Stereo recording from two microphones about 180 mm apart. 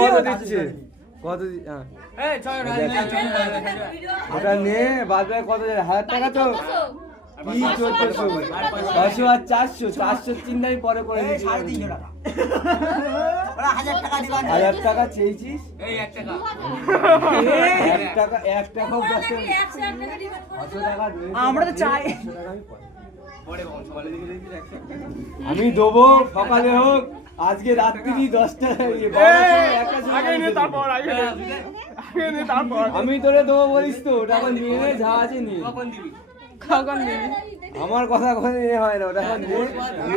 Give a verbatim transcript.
কত দিচ্ছি কত ওটা নিয়ে বাদ বাকি কত হাজার টাকা তো কি চোদ্দশো ছশো আর চারশো চারশো চিন্তা আমি পরে করে দিচ্ছি হাজার টাকা চেয়েছিস এক টাকা এক টাকাও ছশো টাকা আমরা তো চাই আমি দেবো সকালে হোক আজকে রাত্রি দশটা আমি তোরে দেবো বলিস তো ওটা এখন নিয়ে নে যা আছে নিয়ে আমার কথা কথা হয় না ওটা এখন নিয়ে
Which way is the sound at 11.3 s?
20° left (ahead or behind).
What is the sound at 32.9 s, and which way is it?
A man's voice, 30° left (ahead or behind).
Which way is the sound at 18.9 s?
60° left (ahead or behind).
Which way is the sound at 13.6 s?
15° left (ahead or behind).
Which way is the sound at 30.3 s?
5° right (ahead or behind).